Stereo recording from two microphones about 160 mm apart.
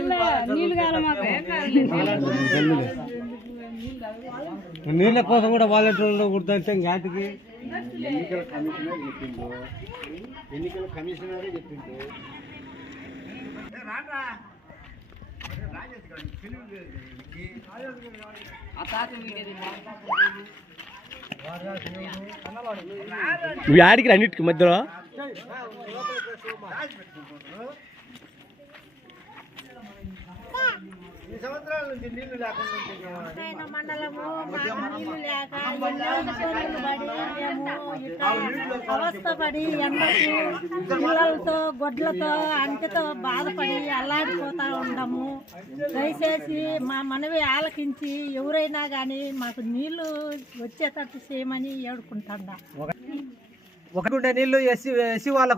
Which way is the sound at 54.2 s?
20° right (ahead or behind).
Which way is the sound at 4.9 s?
40° left (ahead or behind).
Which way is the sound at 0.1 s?
20° left (ahead or behind).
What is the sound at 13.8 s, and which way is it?
Speech, centre (ahead or behind).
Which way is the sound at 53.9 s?
Centre (ahead or behind).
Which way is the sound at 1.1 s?
15° left (ahead or behind).